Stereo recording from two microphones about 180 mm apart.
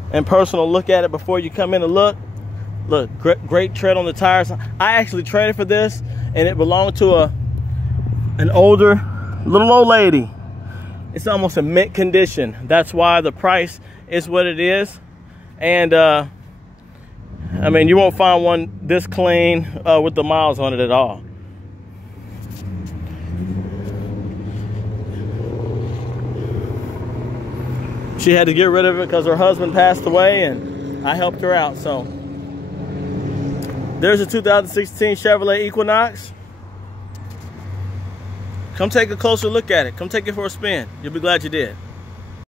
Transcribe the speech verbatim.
and personal look at it before you come in and look. Look, great, great tread on the tires. I actually traded for this, and it belonged to a an older little old lady. It's almost a mint condition. That's why the price is what it is. And uh, I mean, you won't find one this clean uh, with the miles on it at all. She had to get rid of it because her husband passed away, and I helped her out. So there's a two thousand sixteen Chevrolet Equinox. Come take a closer look at it. Come take it for a spin. You'll be glad you did.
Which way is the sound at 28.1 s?
45° left (ahead or behind).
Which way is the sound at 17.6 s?
10° right (ahead or behind).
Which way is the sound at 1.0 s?
15° left (ahead or behind).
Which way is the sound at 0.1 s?
Centre (ahead or behind).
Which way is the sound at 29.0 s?
15° left (ahead or behind).